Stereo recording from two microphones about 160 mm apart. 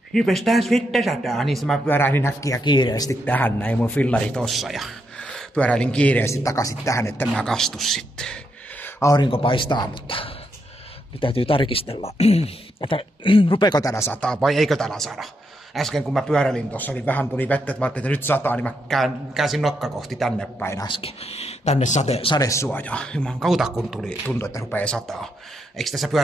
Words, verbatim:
Hypestään sitten sataa, niin mä pyöräilin äkkiä kiireesti tähän näin, mun fillari tossa ja pyöräilin kiireesti takaisin tähän, että mä kastus sitten. Aurinko paistaa, mutta nyt täytyy tarkistella, että rupeeko täällä sataa vai eikö täällä sada. Äsken kun mä pyöräilin tossa, niin vähän tuli vettä, että mä ajattelin, että nyt sataa, niin mä käänsin nokka kohti tänne päin äsken. Tänne sade, sadesuojaa. Jumalan kautta kun tuli, tuntui, että rupeaa sataa. Eikö tässä pyörä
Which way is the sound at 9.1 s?
30° left (ahead or behind).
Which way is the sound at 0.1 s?
Centre (ahead or behind).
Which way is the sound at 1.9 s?
10° left (ahead or behind).